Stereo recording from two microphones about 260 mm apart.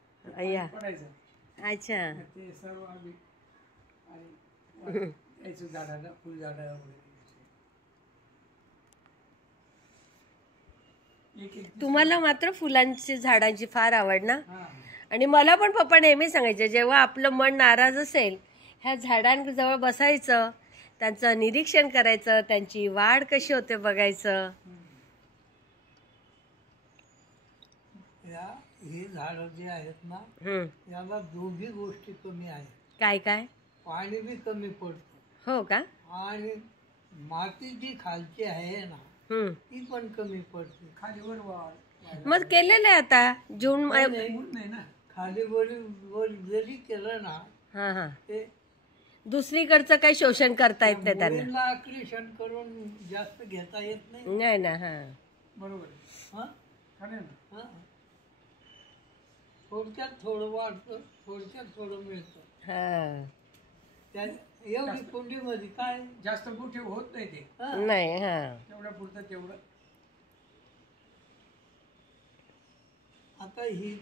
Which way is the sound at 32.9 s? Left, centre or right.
Centre.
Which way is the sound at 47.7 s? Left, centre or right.
Centre.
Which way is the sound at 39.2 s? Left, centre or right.
Centre.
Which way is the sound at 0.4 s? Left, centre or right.
Centre.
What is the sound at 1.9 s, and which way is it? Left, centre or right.
A woman's voice, centre.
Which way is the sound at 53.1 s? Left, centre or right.
Centre.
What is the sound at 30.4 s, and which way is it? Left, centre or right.
A woman's voice, centre.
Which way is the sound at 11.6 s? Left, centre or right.
Centre.